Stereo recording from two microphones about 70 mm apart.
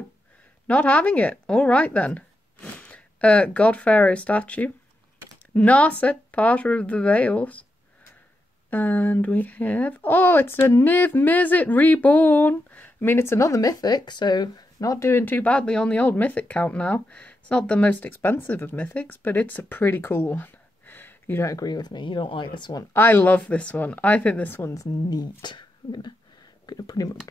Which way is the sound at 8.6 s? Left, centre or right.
Left.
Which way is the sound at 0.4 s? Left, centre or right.
Centre.